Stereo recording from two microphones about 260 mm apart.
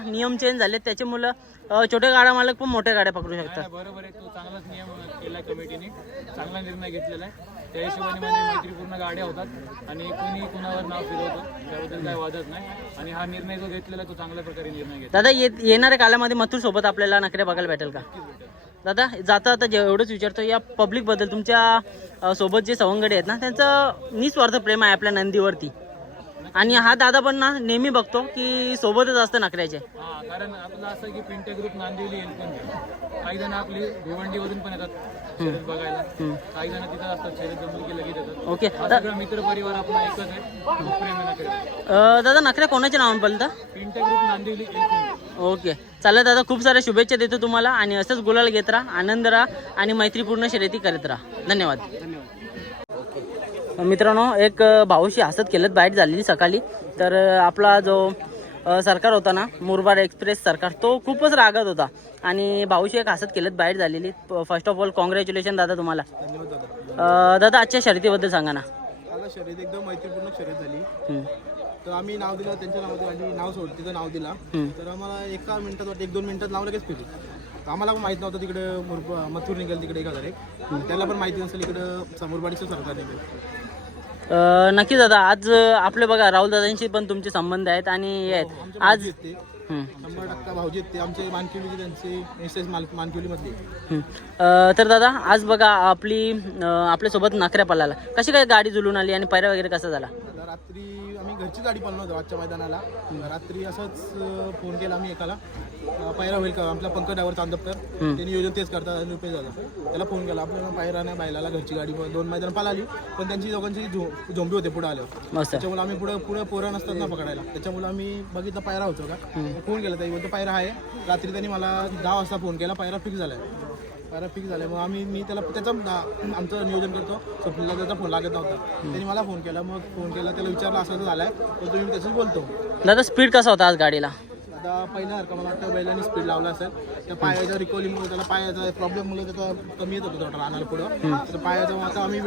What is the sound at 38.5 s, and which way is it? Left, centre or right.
Speech, centre.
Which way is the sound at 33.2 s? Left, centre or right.
Centre.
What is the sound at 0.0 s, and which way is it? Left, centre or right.
Speech, centre.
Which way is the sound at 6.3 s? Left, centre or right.
Centre.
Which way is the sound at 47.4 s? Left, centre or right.
Centre.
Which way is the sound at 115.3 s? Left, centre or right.
Centre.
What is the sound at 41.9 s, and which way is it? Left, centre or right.
A man's voice, centre.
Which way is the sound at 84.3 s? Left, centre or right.
Centre.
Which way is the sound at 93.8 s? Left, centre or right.
Centre.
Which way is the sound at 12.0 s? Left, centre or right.
Centre.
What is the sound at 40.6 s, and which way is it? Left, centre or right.
Speech, right.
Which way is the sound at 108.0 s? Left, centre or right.
Centre.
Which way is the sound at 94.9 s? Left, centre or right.
Centre.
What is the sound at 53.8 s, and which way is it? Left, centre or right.
Speech, centre.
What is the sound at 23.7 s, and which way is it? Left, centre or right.
Speech, centre.